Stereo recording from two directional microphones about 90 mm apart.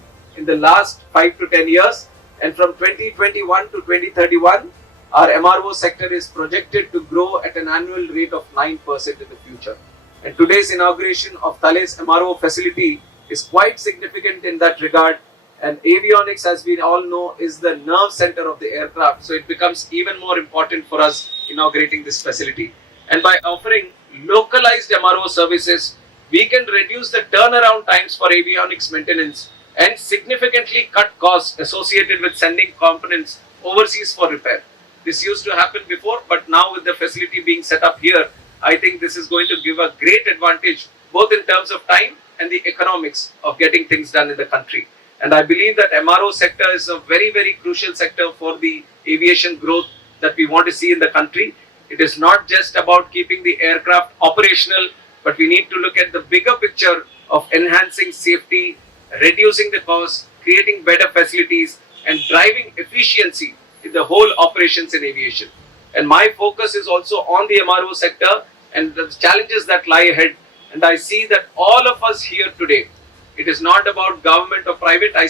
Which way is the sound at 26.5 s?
20° left (ahead or behind).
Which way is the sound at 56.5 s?
20° left (ahead or behind).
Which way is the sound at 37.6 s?
20° left (ahead or behind).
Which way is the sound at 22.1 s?
30° left (ahead or behind).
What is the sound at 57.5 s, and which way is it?
Speech, 20° left (ahead or behind).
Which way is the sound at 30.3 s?
20° left (ahead or behind).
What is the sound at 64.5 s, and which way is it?
Speech, 15° left (ahead or behind).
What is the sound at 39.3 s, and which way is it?
A man's voice, 20° left (ahead or behind).